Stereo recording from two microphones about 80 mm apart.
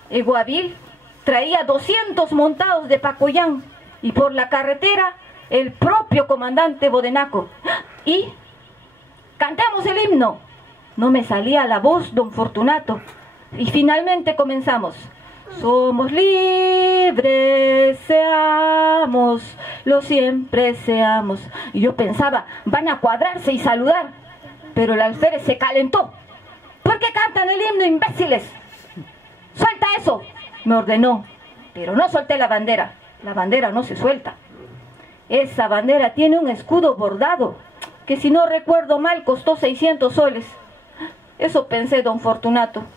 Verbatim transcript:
El Guavil traía doscientos montados de Pacoyán y por la carretera el propio comandante Bodenaco. Y cantemos el himno. No me salía la voz, don Fortunato. Y finalmente comenzamos. Somos libres, seamos, lo siempre seamos. Y yo pensaba, van a cuadrarse y saludar. Pero el alférez se calentó. ¿Por qué cantan el himno, imbéciles? ¡Suelta eso!, me ordenó. Pero no solté la bandera. La bandera no se suelta. Esa bandera tiene un escudo bordado, que si no recuerdo mal costó seiscientos soles. Eso pensé, don Fortunato.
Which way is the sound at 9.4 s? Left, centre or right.
Left.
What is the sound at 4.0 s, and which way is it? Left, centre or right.
Speech, left.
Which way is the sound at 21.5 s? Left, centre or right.
Left.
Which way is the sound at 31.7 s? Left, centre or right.
Left.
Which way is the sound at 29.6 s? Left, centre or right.
Left.